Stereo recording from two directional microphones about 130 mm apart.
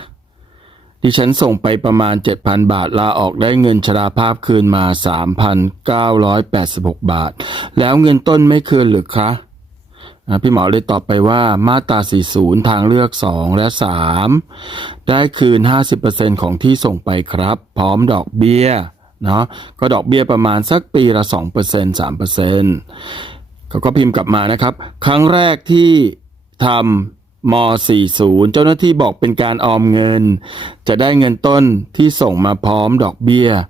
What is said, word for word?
ดิฉันส่งไปประมาณ เจ็ดพัน บาทลาออกได้เงินชราภาพคืนมา สามพันเก้าร้อยแปดสิบหก บาทแล้วเงินต้นไม่คืนหรือคะพี่หมอเลยตอบไปว่ามาตราสี่สิบทางเลือกสองและสามได้คืน ห้าสิบเปอร์เซ็นต์ ของที่ส่งไปครับพร้อมดอกเบี้ยเนาะก็ดอกเบี้ยประมาณสักปีละ สองเปอร์เซ็นต์ สามเปอร์เซ็นต์ เขาก็พิมพ์กลับมานะครับครั้งแรกที่ทำม.สี่สิบเจ้าหน้าที่บอกเป็นการออมเงินจะได้เงินต้นที่ส่งมาพร้อมดอกเบี้ย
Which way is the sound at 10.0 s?
40° right (ahead or behind).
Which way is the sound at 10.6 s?
35° right (ahead or behind).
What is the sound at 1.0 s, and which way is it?
Speech, 40° right (ahead or behind).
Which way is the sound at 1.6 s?
45° right (ahead or behind).